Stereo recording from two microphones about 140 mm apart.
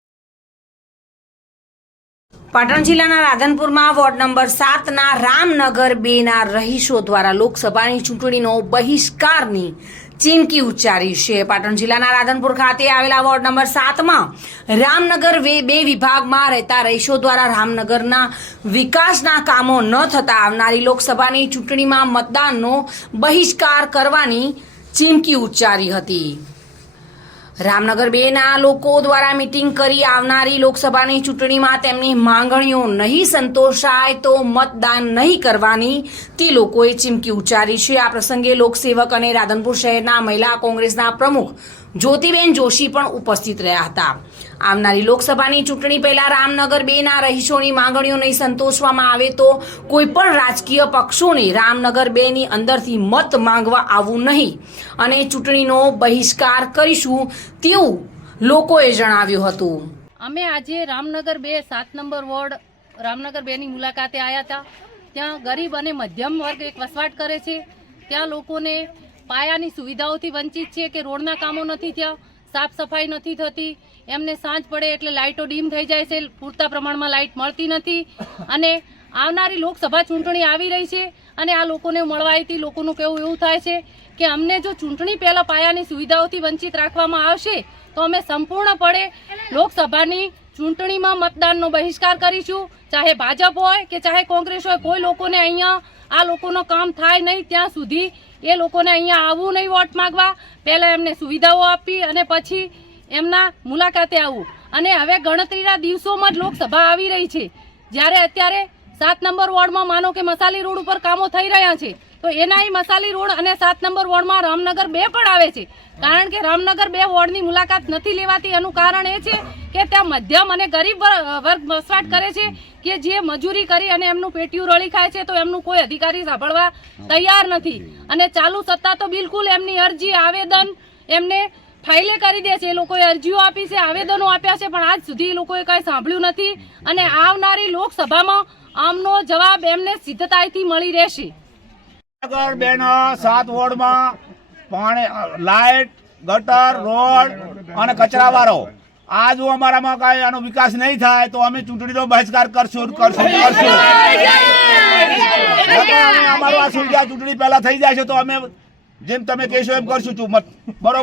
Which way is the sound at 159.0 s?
30° right (ahead or behind).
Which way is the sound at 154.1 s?
60° left (ahead or behind).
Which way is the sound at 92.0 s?
35° right (ahead or behind).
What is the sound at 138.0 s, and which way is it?
A man's voice, 35° right (ahead or behind).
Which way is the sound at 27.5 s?
20° left (ahead or behind).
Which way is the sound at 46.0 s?
20° left (ahead or behind).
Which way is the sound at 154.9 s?
45° left (ahead or behind).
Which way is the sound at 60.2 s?
30° right (ahead or behind).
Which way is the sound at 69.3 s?
30° right (ahead or behind).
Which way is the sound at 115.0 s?
35° right (ahead or behind).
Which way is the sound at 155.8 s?
65° left (ahead or behind).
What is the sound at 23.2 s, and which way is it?
Speech, 20° left (ahead or behind).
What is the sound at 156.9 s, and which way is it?
A man's voice, 25° right (ahead or behind).